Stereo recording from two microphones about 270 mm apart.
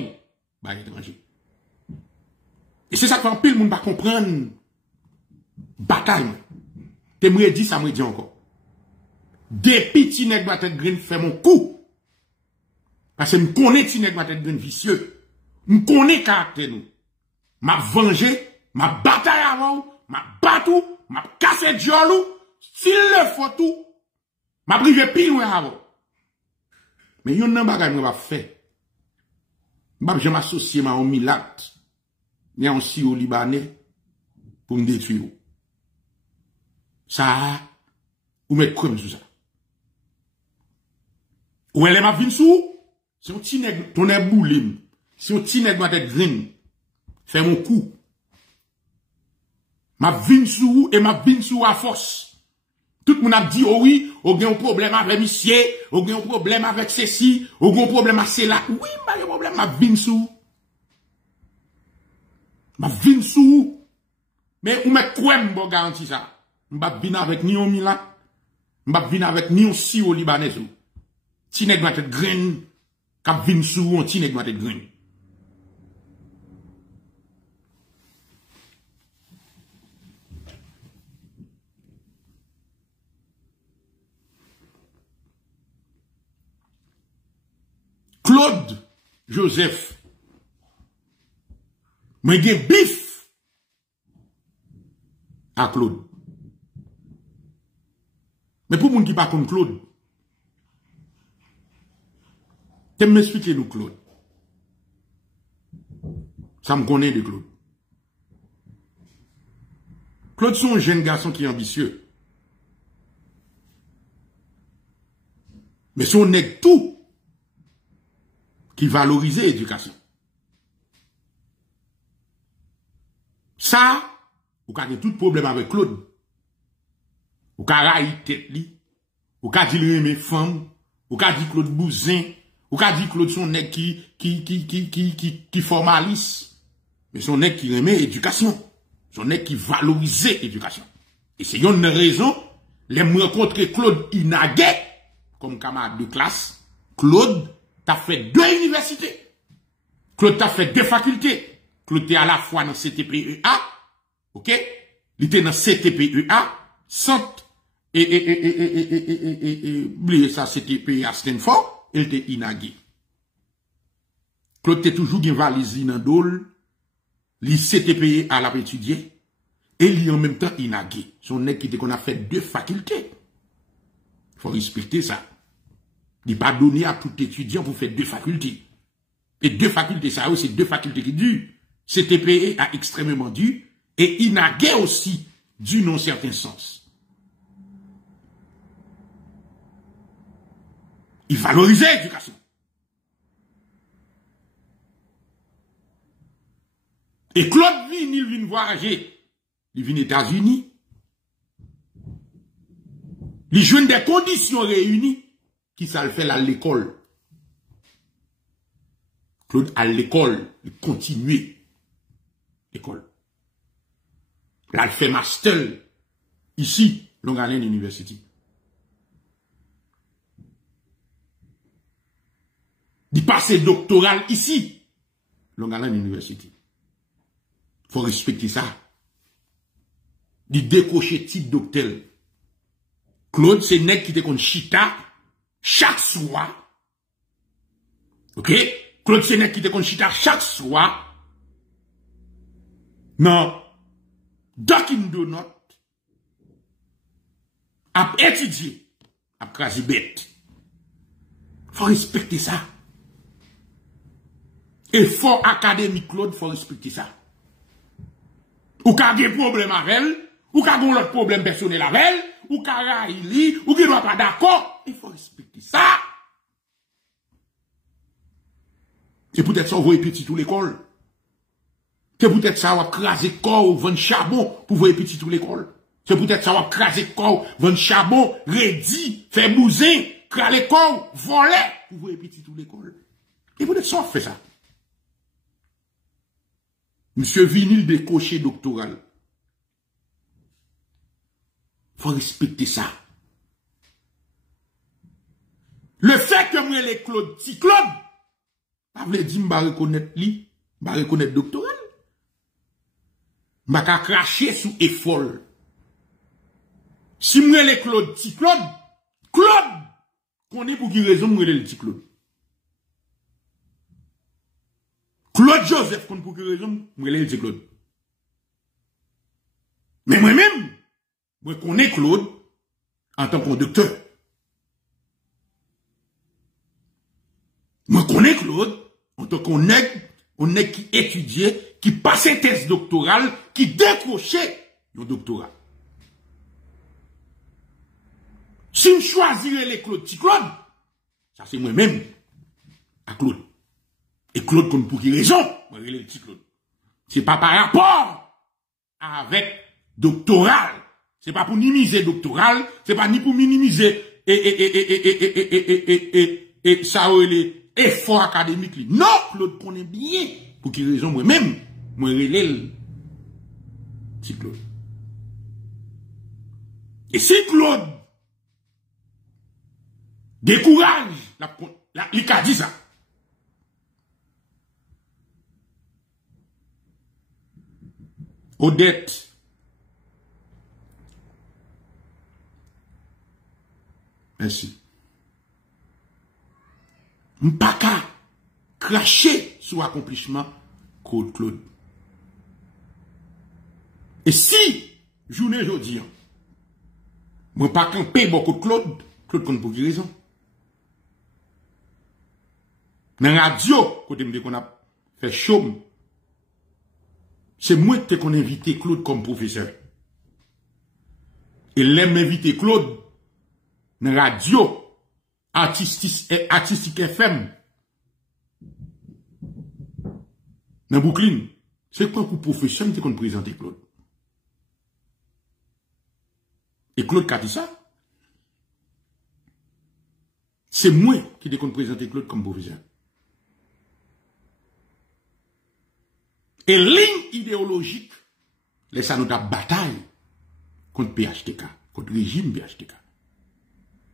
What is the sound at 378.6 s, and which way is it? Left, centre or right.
A man's voice, right.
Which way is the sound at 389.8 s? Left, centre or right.
Right.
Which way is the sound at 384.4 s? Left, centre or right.
Right.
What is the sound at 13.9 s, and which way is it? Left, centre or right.
Speech, right.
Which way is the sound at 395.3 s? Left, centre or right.
Right.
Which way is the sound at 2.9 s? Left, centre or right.
Right.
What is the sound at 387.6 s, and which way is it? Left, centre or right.
A man's voice, right.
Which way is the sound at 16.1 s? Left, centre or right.
Right.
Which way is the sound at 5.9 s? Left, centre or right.
Right.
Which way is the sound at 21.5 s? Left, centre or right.
Right.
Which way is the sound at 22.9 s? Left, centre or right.
Right.